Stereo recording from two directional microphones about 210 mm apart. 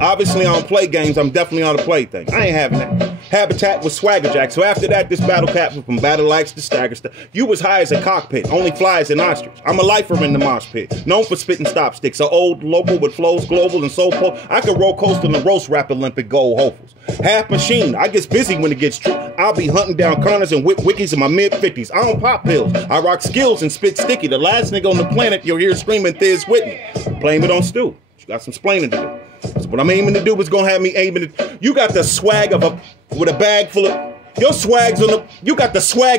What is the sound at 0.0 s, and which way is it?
Speech, 55° right (ahead or behind).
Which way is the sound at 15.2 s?
55° right (ahead or behind).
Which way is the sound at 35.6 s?
55° right (ahead or behind).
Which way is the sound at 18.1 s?
50° right (ahead or behind).